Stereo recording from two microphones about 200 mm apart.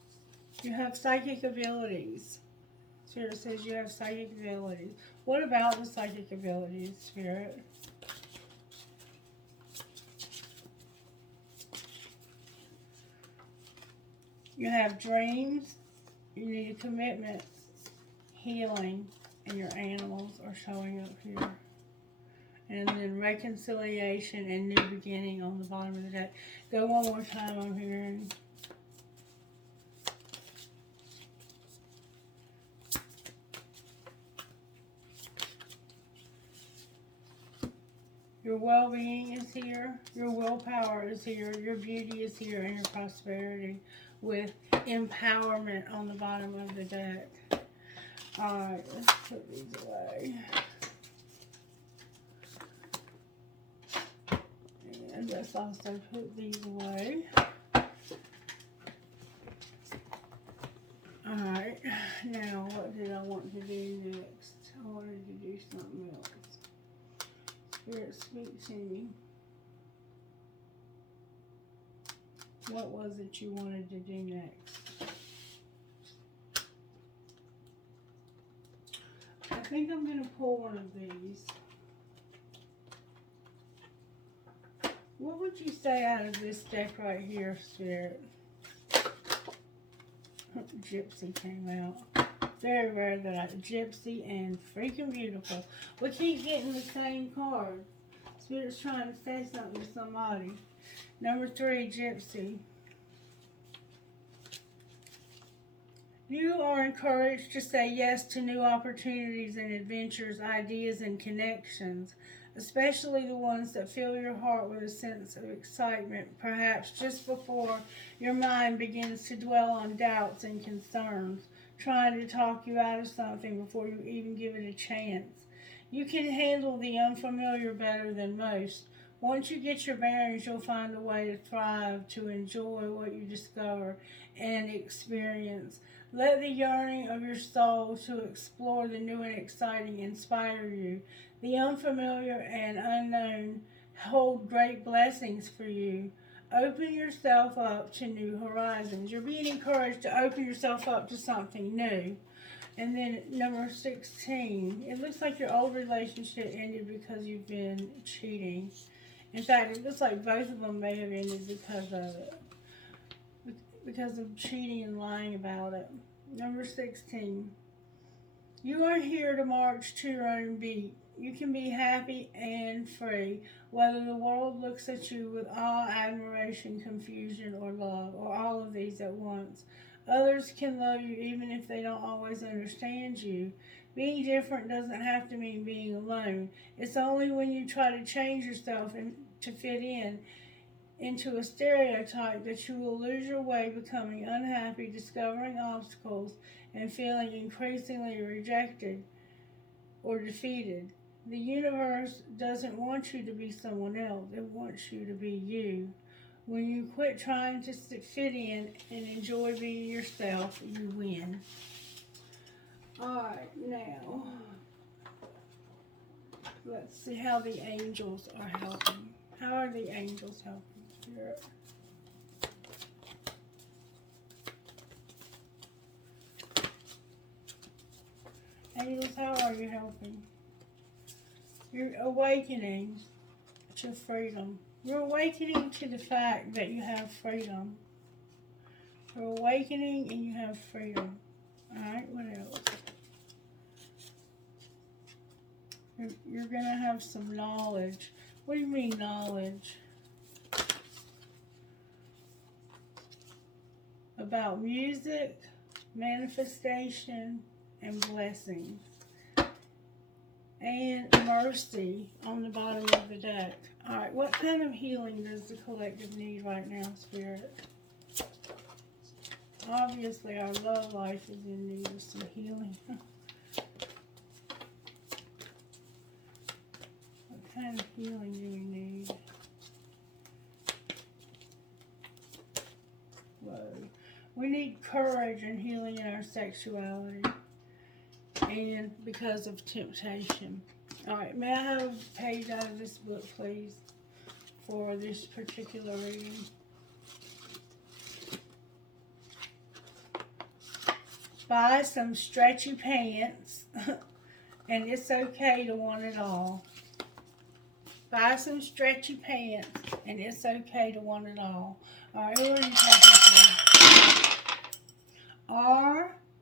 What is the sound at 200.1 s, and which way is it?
Speech, 45° right (ahead or behind).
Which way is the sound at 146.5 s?
45° right (ahead or behind).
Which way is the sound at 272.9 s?
40° right (ahead or behind).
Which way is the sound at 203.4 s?
45° right (ahead or behind).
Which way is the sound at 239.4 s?
40° right (ahead or behind).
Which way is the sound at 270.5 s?
25° right (ahead or behind).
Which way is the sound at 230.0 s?
25° right (ahead or behind).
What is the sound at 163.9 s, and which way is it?
Speech, 40° right (ahead or behind).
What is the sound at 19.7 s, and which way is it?
Speech, 40° right (ahead or behind).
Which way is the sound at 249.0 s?
40° right (ahead or behind).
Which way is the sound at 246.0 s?
40° right (ahead or behind).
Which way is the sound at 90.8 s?
40° right (ahead or behind).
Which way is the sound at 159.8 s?
40° right (ahead or behind).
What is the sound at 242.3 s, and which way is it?
Drawer open or close, 25° right (ahead or behind).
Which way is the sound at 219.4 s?
45° right (ahead or behind).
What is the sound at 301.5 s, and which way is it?
Speech, 40° right (ahead or behind).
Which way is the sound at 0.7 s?
45° right (ahead or behind).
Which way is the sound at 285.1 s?
40° right (ahead or behind).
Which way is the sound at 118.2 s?
45° right (ahead or behind).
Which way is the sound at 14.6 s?
40° right (ahead or behind).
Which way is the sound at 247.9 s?
40° right (ahead or behind).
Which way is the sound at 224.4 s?
25° right (ahead or behind).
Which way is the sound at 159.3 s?
30° right (ahead or behind).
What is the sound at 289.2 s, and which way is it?
Speech, 45° right (ahead or behind).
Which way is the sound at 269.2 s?
30° right (ahead or behind).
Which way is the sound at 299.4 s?
15° right (ahead or behind).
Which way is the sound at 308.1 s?
45° right (ahead or behind).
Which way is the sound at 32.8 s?
25° right (ahead or behind).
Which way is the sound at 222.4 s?
25° right (ahead or behind).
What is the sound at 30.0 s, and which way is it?
Shuffling cards, 30° right (ahead or behind).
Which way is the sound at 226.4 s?
25° right (ahead or behind).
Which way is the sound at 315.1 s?
40° right (ahead or behind).